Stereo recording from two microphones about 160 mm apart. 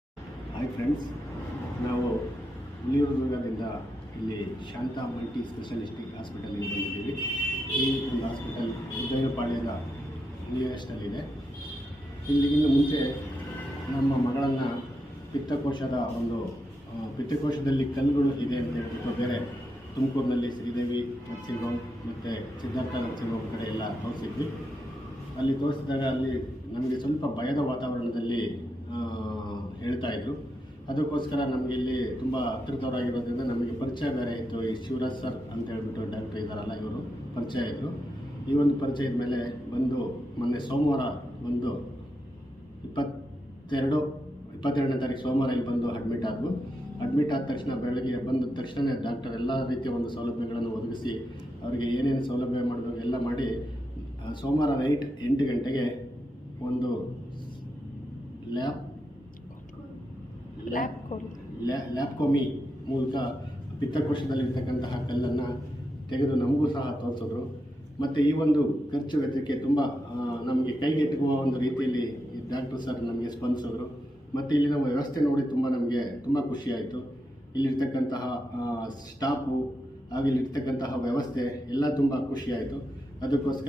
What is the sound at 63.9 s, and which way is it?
A man's voice, 30° left (ahead or behind).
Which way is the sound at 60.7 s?
55° left (ahead or behind).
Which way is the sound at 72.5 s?
25° left (ahead or behind).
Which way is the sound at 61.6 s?
25° left (ahead or behind).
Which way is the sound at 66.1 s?
30° left (ahead or behind).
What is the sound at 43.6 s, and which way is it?
A man's voice, 30° left (ahead or behind).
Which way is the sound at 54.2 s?
30° left (ahead or behind).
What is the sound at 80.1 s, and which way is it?
A man's voice, 25° left (ahead or behind).